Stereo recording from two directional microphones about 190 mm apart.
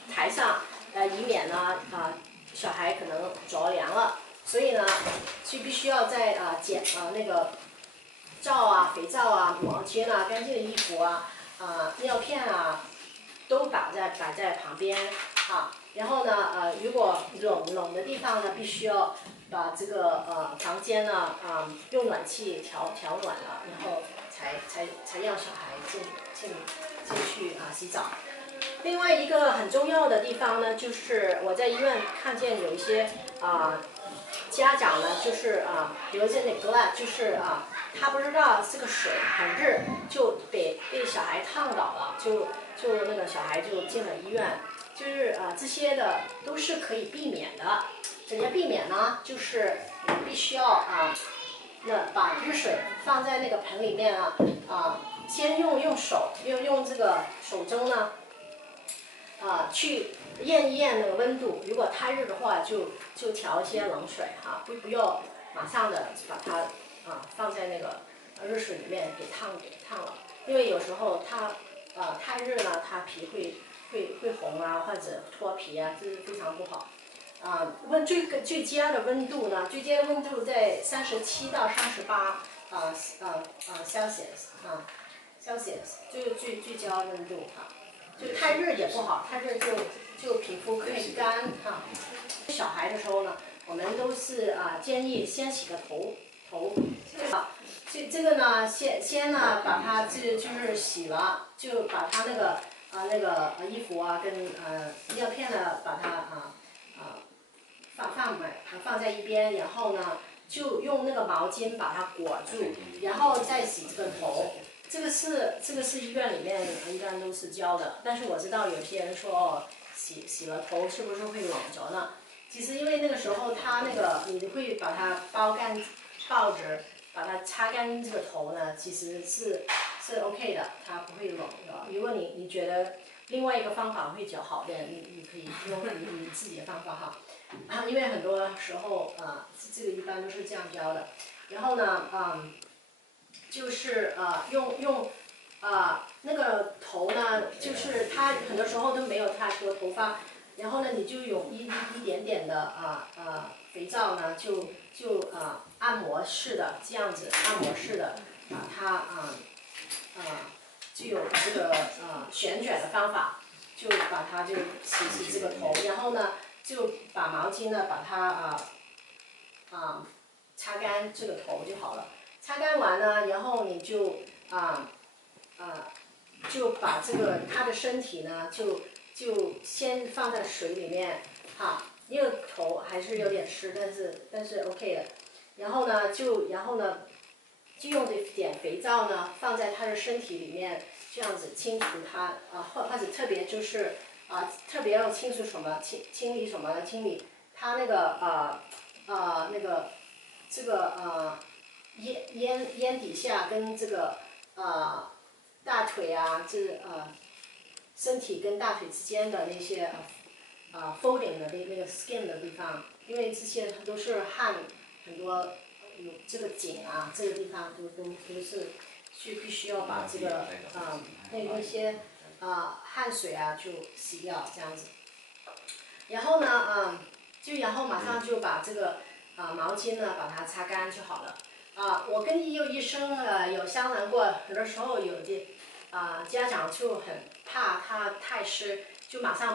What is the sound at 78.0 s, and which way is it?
A woman's voice, 5° right (ahead or behind).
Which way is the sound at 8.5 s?
10° right (ahead or behind).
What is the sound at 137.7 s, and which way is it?
Speech, 10° right (ahead or behind).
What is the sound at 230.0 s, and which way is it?
Speech, 10° right (ahead or behind).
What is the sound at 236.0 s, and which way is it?
Speech, 10° right (ahead or behind).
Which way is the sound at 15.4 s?
5° right (ahead or behind).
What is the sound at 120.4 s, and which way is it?
Speech, 10° right (ahead or behind).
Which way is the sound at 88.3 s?
10° right (ahead or behind).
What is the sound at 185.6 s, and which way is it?
A woman's voice, 10° right (ahead or behind).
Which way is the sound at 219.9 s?
10° right (ahead or behind).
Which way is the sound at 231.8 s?
5° right (ahead or behind).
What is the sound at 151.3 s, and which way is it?
Speech, 15° right (ahead or behind).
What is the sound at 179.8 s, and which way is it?
A woman's voice, 10° right (ahead or behind).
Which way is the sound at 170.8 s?
10° right (ahead or behind).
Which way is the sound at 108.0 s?
10° right (ahead or behind).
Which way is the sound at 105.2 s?
10° right (ahead or behind).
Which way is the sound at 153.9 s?
10° right (ahead or behind).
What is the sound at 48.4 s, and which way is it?
A woman's voice, 10° right (ahead or behind).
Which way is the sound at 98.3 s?
5° right (ahead or behind).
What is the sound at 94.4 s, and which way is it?
A woman's voice, 10° right (ahead or behind).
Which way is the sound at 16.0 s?
10° right (ahead or behind).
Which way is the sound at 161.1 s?
10° right (ahead or behind).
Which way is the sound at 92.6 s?
10° right (ahead or behind).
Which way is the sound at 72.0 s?
5° right (ahead or behind).